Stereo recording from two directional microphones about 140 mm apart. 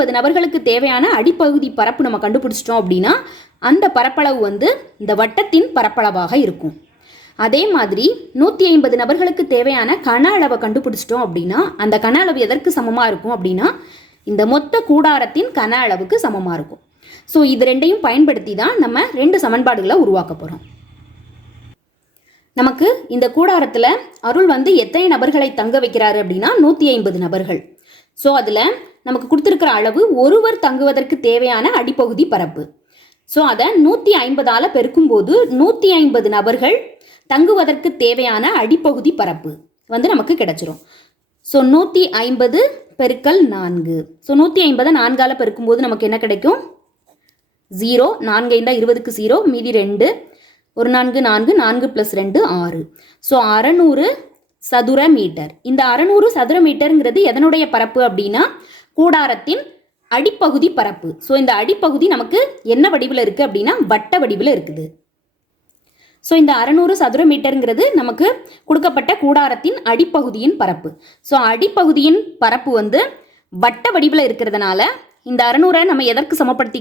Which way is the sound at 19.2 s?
30° left (ahead or behind).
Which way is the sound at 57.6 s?
35° left (ahead or behind).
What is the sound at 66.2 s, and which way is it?
A woman's voice, 35° left (ahead or behind).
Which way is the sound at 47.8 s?
30° left (ahead or behind).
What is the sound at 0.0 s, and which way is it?
A woman's voice, 35° left (ahead or behind).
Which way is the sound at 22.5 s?
35° left (ahead or behind).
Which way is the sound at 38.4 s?
35° left (ahead or behind).